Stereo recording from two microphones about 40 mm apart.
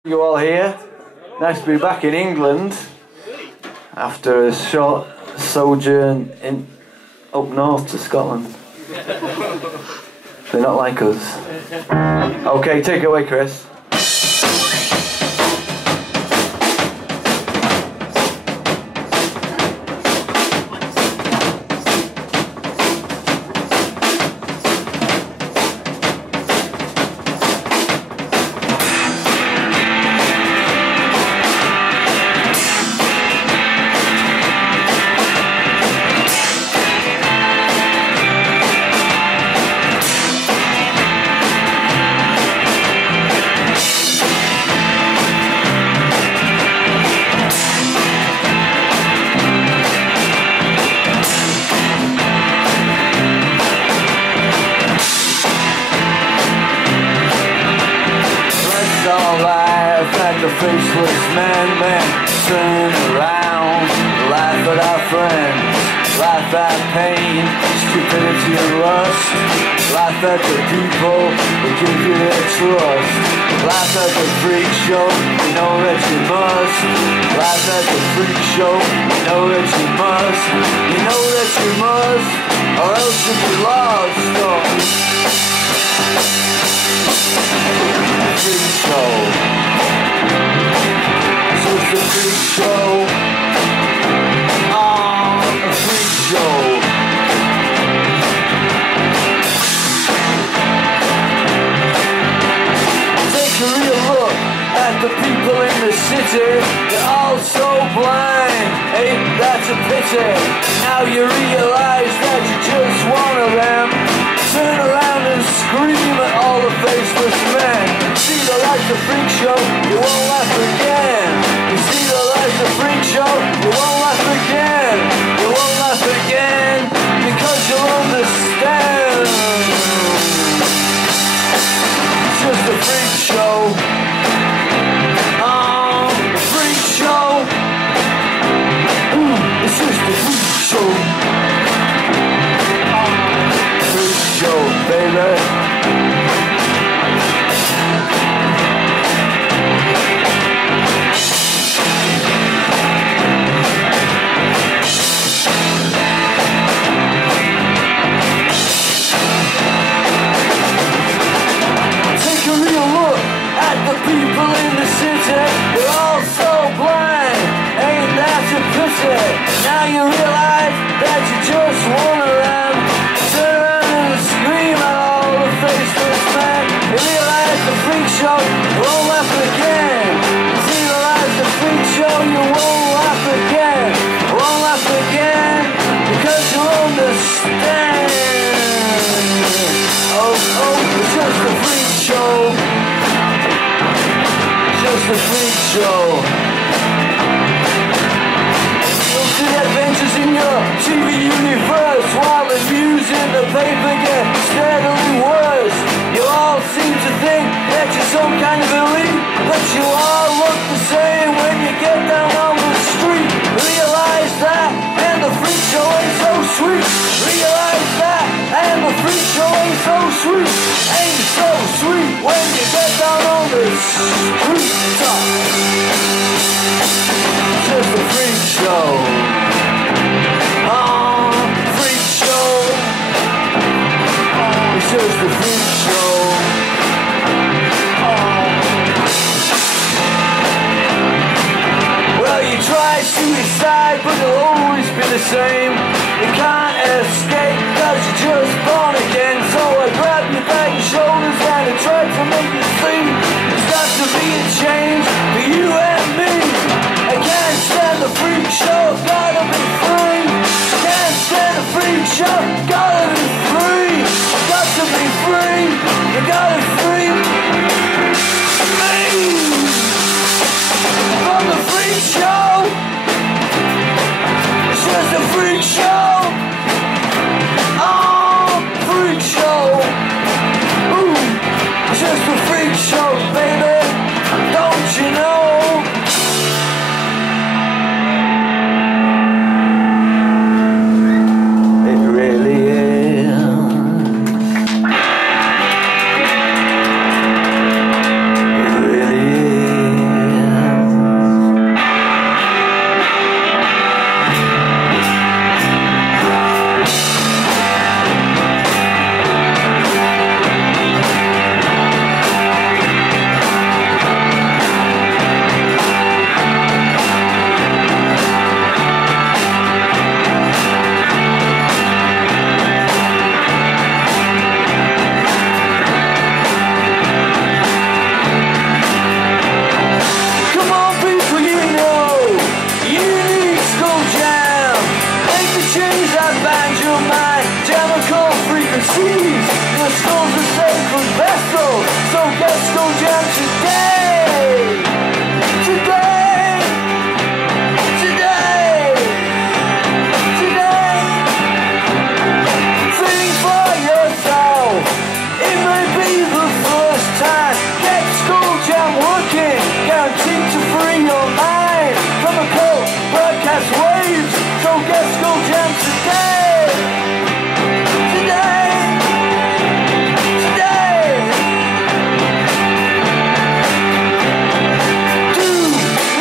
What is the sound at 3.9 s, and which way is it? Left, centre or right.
Speech, centre.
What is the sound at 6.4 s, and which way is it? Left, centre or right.
Speech, right.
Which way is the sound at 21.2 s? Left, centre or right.
Centre.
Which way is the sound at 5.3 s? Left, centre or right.
Centre.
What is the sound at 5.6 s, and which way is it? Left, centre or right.
Speech, centre.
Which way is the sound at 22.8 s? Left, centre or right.
Centre.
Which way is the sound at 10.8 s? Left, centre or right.
Centre.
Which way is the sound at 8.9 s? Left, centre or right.
Left.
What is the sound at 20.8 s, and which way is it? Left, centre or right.
Music, centre.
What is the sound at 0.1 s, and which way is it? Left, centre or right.
Speech, centre.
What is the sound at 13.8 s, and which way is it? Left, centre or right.
Drum, centre.